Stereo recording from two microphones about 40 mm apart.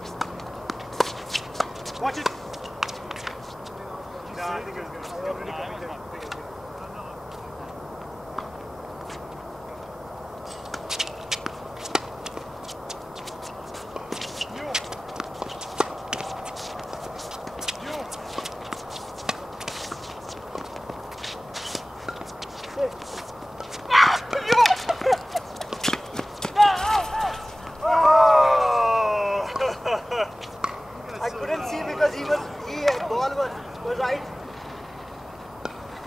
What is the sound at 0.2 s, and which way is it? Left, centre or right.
Walk, centre.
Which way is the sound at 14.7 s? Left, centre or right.
Centre.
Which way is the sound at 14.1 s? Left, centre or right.
Centre.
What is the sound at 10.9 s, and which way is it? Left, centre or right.
Walk, centre.